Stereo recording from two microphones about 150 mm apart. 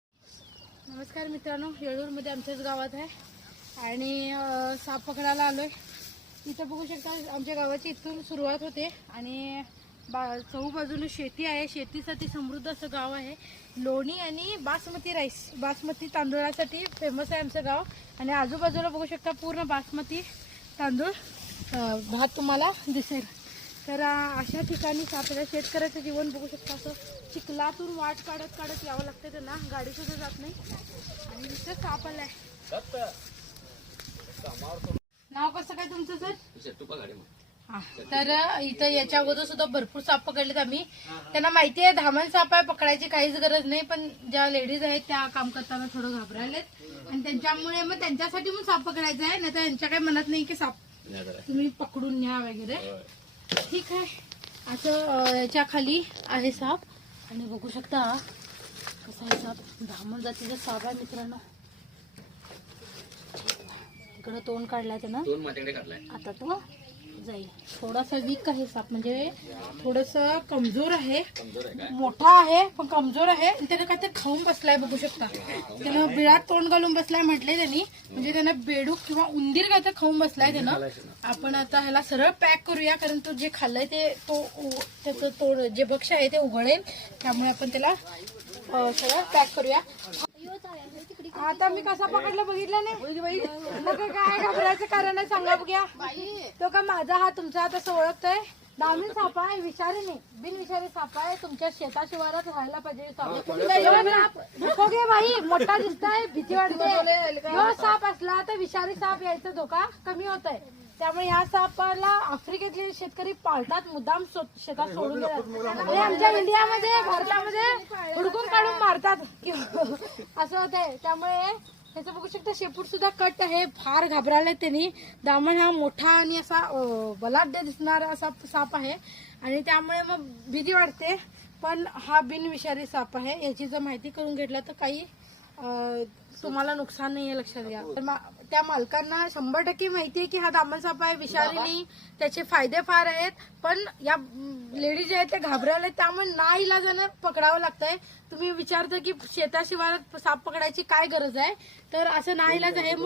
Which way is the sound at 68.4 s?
65° right (ahead or behind).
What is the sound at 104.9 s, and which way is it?
Speech, 20° right (ahead or behind).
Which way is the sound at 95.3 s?
10° right (ahead or behind).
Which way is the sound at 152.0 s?
50° right (ahead or behind).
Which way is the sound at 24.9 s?
90° left.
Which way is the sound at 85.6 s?
70° right (ahead or behind).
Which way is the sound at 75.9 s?
65° right (ahead or behind).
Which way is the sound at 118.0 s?
20° right (ahead or behind).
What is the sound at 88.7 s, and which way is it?
Speech, 45° right (ahead or behind).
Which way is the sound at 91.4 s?
30° right (ahead or behind).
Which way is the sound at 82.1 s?
90° right.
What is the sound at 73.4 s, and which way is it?
Speech, 65° right (ahead or behind).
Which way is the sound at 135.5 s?
15° right (ahead or behind).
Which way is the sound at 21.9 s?
35° right (ahead or behind).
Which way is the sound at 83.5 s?
50° right (ahead or behind).